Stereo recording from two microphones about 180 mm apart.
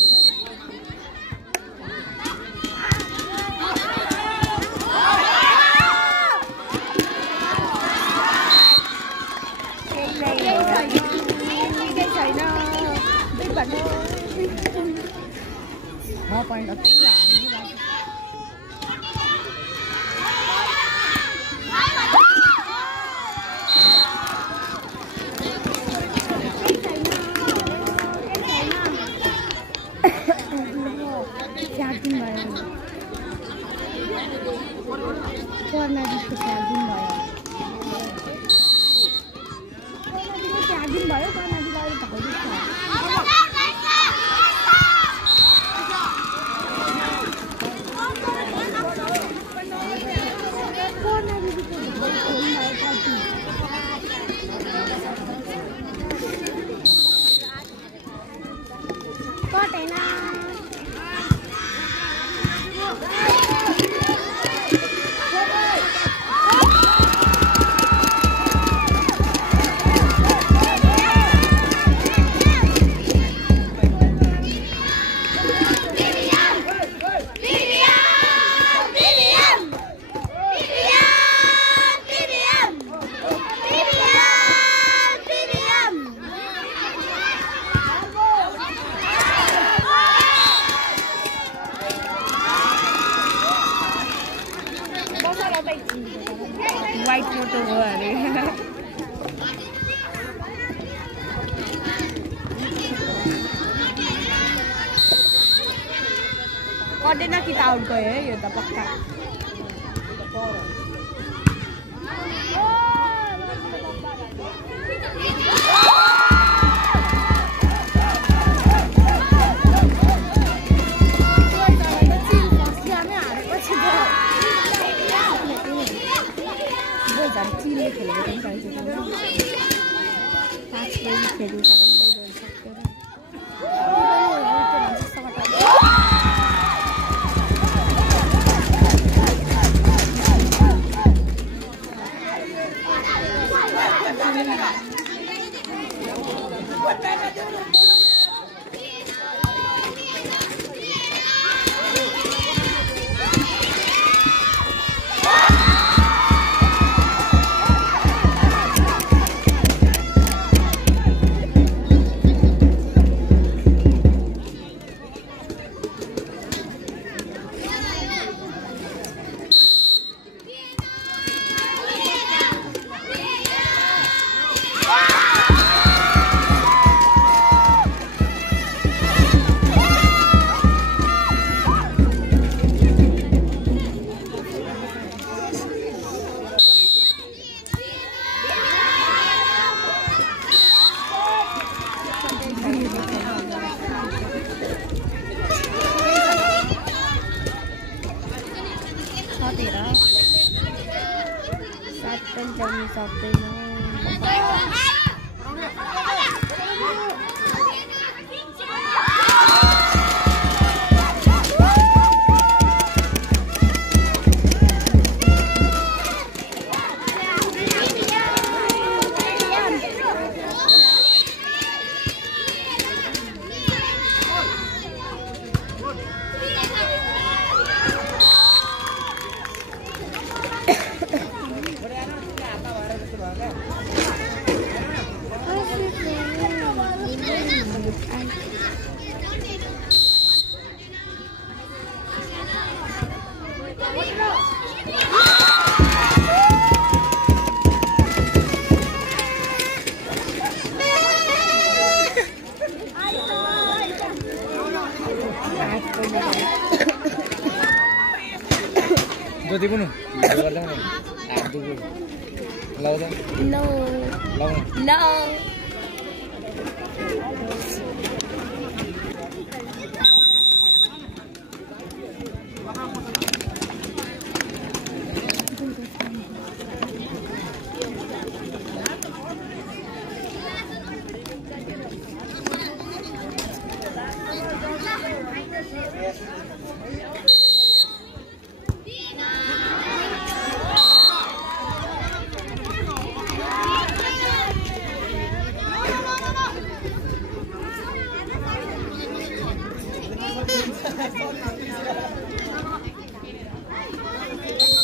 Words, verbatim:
Mau point up ya. Yakin भयो corner दिसको याकिन भयो याकिन भयो कोर्नर दिलाई भएको छ White photo हो अरे कटेन कि त आउट गयो है यो त पक्का चिलले खेलेको पनि पाँच बजी खेल्नु Sakto na. Jadi pun, lawan dong, aduh, lawan dong. No. Lawan. No.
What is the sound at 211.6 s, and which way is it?
Music, 50° right (ahead or behind).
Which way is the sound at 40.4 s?
45° right (ahead or behind).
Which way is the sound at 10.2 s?
45° right (ahead or behind).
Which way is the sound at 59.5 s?
60° right (ahead or behind).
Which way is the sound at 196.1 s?
65° right (ahead or behind).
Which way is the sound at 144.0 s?
55° right (ahead or behind).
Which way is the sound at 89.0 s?
50° right (ahead or behind).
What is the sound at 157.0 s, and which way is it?
Music, 55° right (ahead or behind).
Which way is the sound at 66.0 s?
50° right (ahead or behind).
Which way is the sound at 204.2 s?
50° right (ahead or behind).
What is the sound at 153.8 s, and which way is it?
Run, 50° right (ahead or behind).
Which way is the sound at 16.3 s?
45° right (ahead or behind).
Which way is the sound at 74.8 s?
50° right (ahead or behind).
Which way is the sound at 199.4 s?
50° right (ahead or behind).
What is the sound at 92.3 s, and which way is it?
Crowd, 15° left (ahead or behind).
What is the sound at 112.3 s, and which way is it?
Run, 50° right (ahead or behind).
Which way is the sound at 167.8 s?
50° right (ahead or behind).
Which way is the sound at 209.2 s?
45° right (ahead or behind).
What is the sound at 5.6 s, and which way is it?
Run, 50° right (ahead or behind).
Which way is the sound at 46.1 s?
15° left (ahead or behind).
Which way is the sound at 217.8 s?
20° right (ahead or behind).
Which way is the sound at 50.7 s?
50° right (ahead or behind).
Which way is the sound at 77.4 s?
50° right (ahead or behind).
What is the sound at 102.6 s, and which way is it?
Music, 50° right (ahead or behind).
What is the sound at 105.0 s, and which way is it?
Run, 45° right (ahead or behind).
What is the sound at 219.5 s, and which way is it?
Chatter, 55° right (ahead or behind).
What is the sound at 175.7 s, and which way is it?
Music, 45° right (ahead or behind).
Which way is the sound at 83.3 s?
60° right (ahead or behind).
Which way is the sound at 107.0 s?
65° right (ahead or behind).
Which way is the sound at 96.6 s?
50° right (ahead or behind).